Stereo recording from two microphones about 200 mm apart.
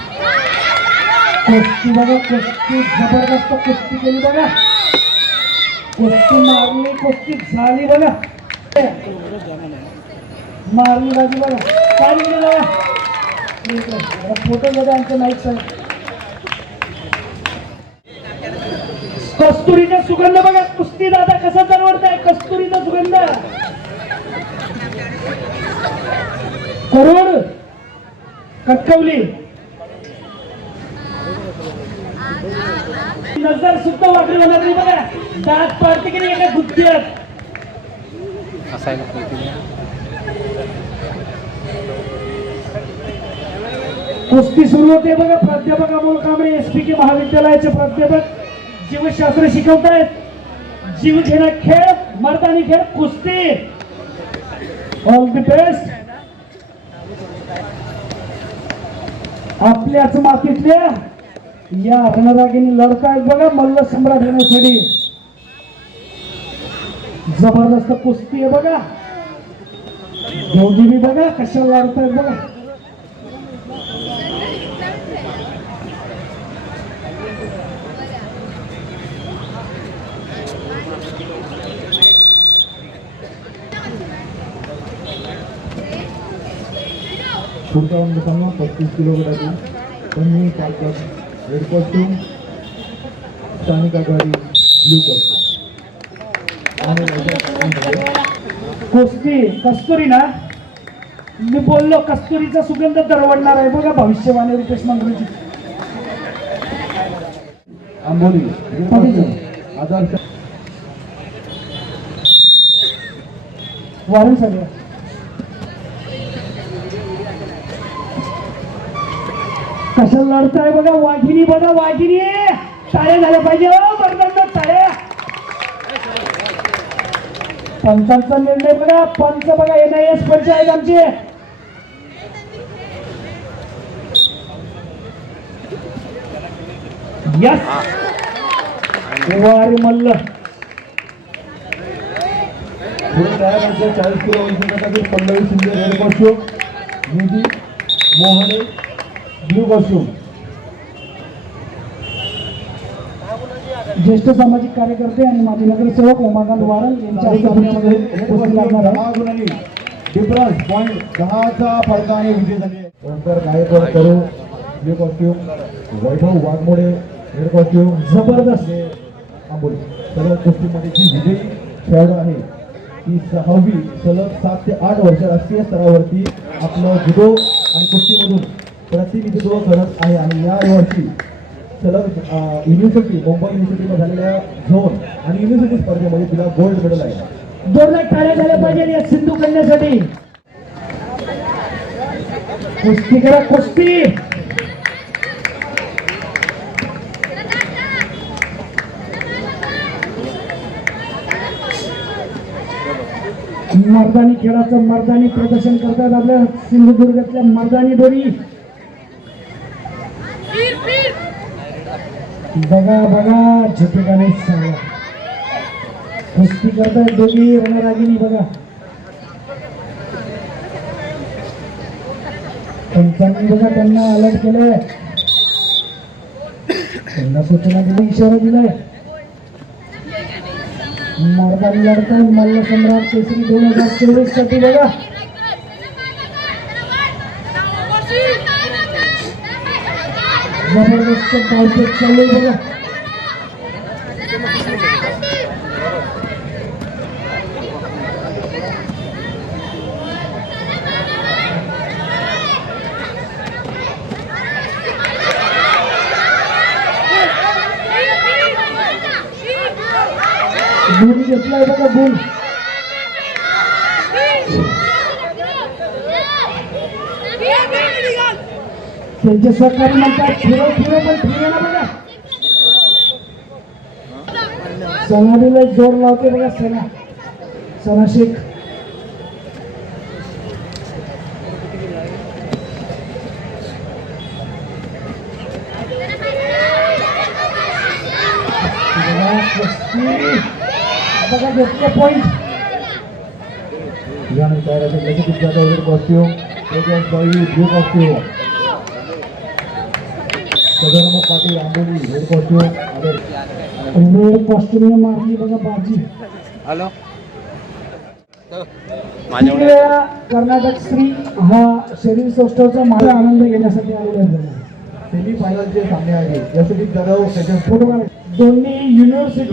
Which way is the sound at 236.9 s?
55° right (ahead or behind).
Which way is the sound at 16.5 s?
5° right (ahead or behind).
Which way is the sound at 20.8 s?
35° right (ahead or behind).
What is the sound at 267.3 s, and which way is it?
Chatter, 45° right (ahead or behind).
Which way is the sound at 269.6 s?
30° right (ahead or behind).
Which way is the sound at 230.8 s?
55° right (ahead or behind).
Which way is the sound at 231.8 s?
55° right (ahead or behind).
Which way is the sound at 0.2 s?
55° right (ahead or behind).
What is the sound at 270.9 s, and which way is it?
Speech, 55° right (ahead or behind).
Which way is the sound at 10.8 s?
55° right (ahead or behind).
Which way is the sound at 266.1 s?
60° right (ahead or behind).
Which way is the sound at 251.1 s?
60° right (ahead or behind).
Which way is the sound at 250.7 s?
60° right (ahead or behind).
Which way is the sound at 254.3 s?
60° right (ahead or behind).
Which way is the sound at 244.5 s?
55° right (ahead or behind).